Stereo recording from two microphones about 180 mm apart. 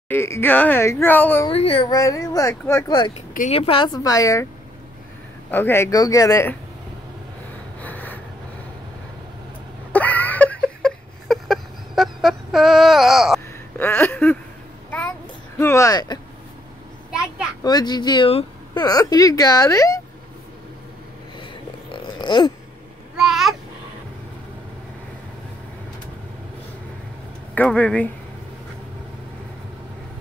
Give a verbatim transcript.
Go ahead, crawl over here. Ready? Look, look, look. Get your pacifier. Okay, go get it. What? What'd you do? You got it? Go, baby.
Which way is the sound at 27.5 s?
10° left (ahead or behind).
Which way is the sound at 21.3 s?
25° left (ahead or behind).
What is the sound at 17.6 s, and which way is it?
Speech, 25° left (ahead or behind).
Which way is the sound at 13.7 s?
10° left (ahead or behind).